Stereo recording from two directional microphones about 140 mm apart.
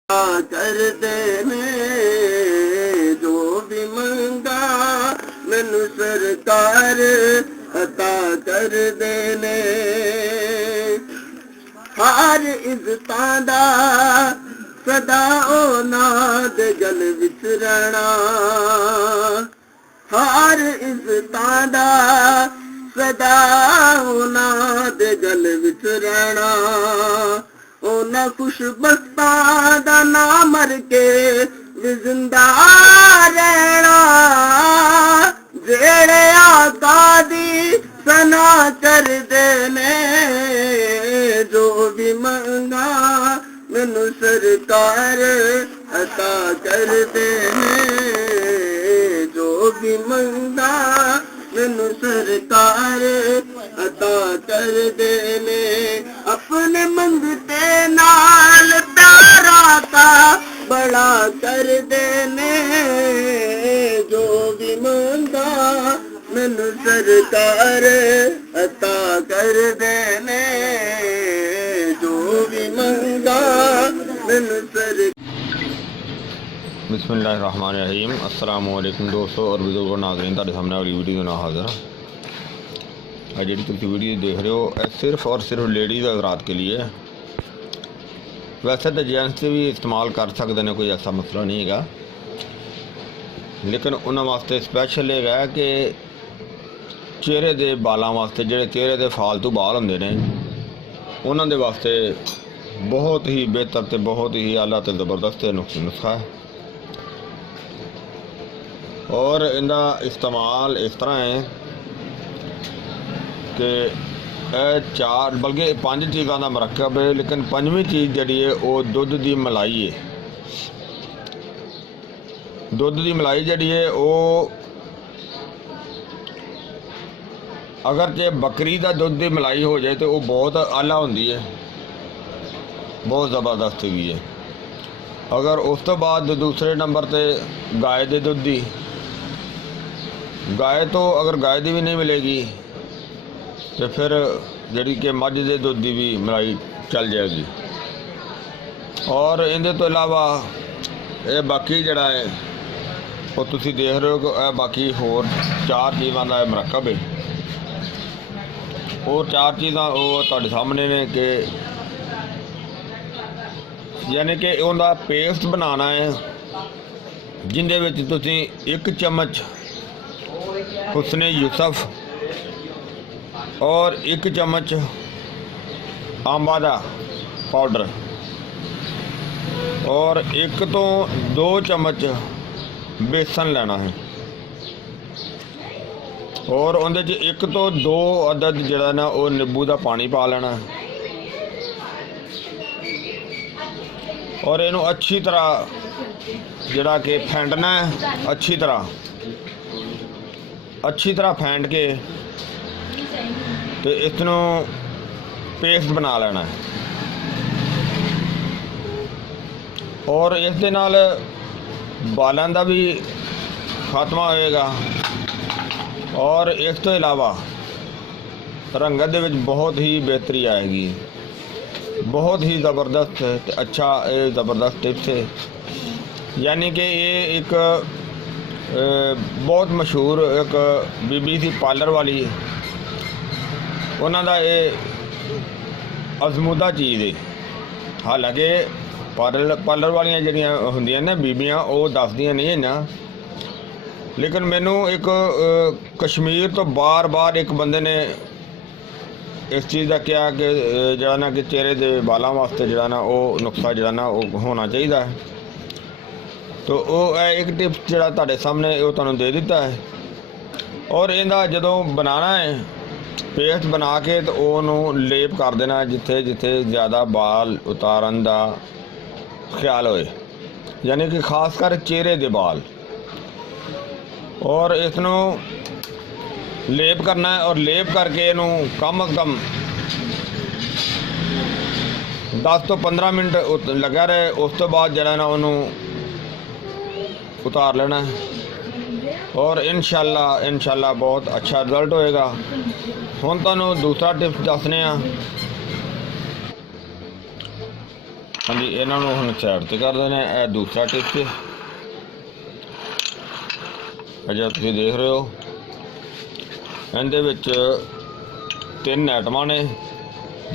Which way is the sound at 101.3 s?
45° left (ahead or behind).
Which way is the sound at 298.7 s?
40° left (ahead or behind).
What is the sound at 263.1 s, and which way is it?
Speech, 30° left (ahead or behind).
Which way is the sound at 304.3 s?
35° left (ahead or behind).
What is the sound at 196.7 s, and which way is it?
A man's voice, 35° left (ahead or behind).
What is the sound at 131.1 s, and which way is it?
A man's voice, 50° left (ahead or behind).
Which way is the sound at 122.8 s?
40° left (ahead or behind).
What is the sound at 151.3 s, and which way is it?
A man's voice, 45° left (ahead or behind).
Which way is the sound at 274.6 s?
25° left (ahead or behind).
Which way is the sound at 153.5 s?
40° left (ahead or behind).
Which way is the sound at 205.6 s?
30° left (ahead or behind).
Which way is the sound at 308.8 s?
45° left (ahead or behind).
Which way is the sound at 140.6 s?
30° left (ahead or behind).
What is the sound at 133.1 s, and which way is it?
A man's voice, 30° left (ahead or behind).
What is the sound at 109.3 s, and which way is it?
Speech, 45° left (ahead or behind).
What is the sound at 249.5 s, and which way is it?
Speech, 35° left (ahead or behind).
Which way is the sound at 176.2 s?
30° left (ahead or behind).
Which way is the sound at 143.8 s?
35° left (ahead or behind).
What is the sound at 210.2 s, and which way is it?
A man's voice, 30° left (ahead or behind).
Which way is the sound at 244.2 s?
35° left (ahead or behind).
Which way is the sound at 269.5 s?
30° left (ahead or behind).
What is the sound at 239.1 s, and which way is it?
Speech, 30° left (ahead or behind).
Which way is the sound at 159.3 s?
35° left (ahead or behind).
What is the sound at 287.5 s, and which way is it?
Speech, 35° left (ahead or behind).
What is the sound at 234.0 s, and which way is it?
A man's voice, 30° left (ahead or behind).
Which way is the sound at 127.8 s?
35° left (ahead or behind).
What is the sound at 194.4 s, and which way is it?
A man's voice, 30° left (ahead or behind).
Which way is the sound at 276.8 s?
30° left (ahead or behind).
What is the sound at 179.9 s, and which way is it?
Speech, 40° left (ahead or behind).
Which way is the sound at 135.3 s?
35° left (ahead or behind).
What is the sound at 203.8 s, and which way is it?
A man's voice, 30° left (ahead or behind).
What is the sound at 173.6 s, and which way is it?
Speech, 40° left (ahead or behind).